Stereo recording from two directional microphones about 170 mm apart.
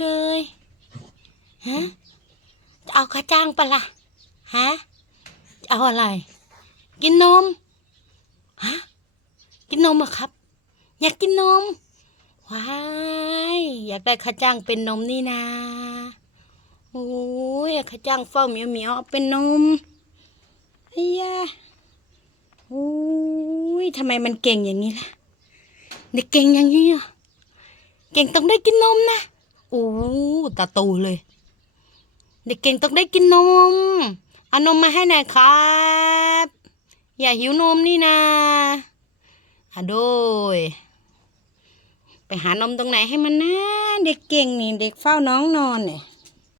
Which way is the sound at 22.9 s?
20° left (ahead or behind).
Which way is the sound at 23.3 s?
25° left (ahead or behind).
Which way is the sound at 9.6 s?
40° left (ahead or behind).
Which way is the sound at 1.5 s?
40° left (ahead or behind).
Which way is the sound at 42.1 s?
45° left (ahead or behind).